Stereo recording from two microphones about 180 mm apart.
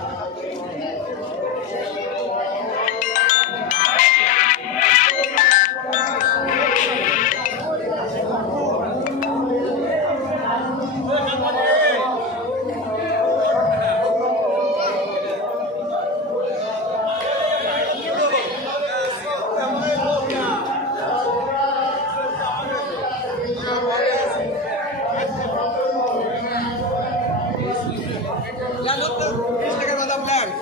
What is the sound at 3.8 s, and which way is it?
Music, 45° left (ahead or behind).